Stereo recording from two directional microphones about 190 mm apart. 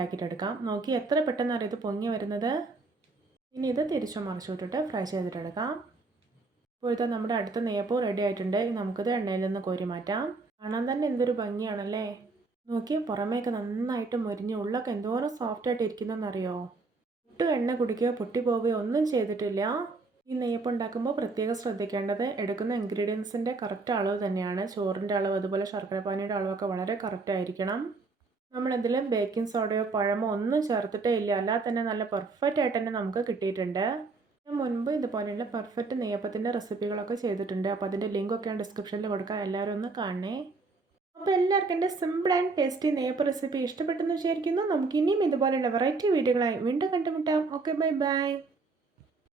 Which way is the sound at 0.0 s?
20° right (ahead or behind).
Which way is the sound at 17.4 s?
20° right (ahead or behind).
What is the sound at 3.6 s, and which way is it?
Speech, 20° right (ahead or behind).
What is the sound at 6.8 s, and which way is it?
Speech, 20° right (ahead or behind).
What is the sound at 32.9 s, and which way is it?
A woman's voice, 20° right (ahead or behind).